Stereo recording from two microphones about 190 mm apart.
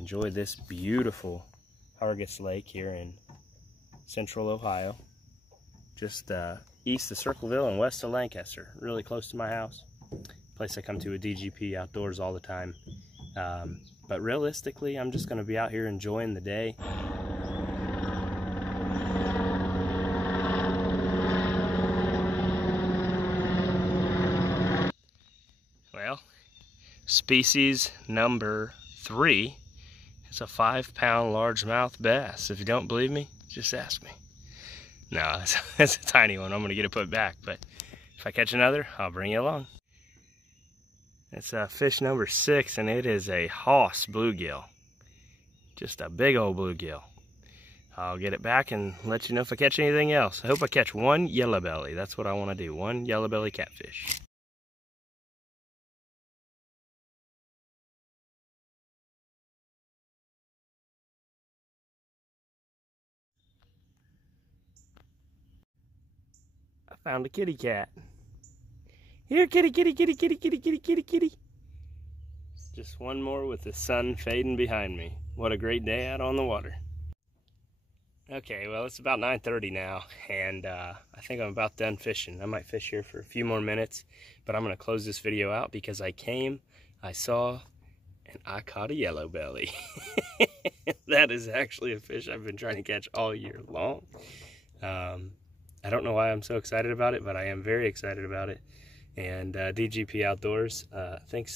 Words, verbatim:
Enjoy this beautiful Hargis Lake here in central Ohio, just uh, east of Circleville and west of Lancaster, really close to my house. Place I come to with D G P outdoors all the time. Um, but realistically, I'm just going to be out here enjoying the day. Well, species number three. It's a five pound largemouth bass. If you don't believe me, just ask me. No, it's, it's a tiny one. I'm gonna get it put back, but if I catch another, I'll bring you along. It's uh, fish number six, and it is a Hoss bluegill. Just a big old bluegill. I'll get it back and let you know if I catch anything else. I hope I catch one yellow belly. That's what I want to do, one yellow belly catfish. Found a kitty cat. Here, kitty, kitty, kitty, kitty, kitty, kitty, kitty, kitty. Just one more with the sun fading behind me. What a great day out on the water. Okay, well, it's about nine thirty now, and uh, I think I'm about done fishing. I might fish here for a few more minutes, but I'm going to close this video out because I came, I saw, and I caught a yellow belly. That is actually a fish I've been trying to catch all year long. Um... I don't know why I'm so excited about it, but I am very excited about it. And uh, D G P Outdoors, uh, thanks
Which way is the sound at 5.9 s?
25° left (ahead or behind).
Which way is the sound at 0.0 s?
5° left (ahead or behind).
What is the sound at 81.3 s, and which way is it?
Speech, centre (ahead or behind).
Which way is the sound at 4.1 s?
35° left (ahead or behind).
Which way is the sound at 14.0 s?
Centre (ahead or behind).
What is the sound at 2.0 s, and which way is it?
Speech, 25° left (ahead or behind).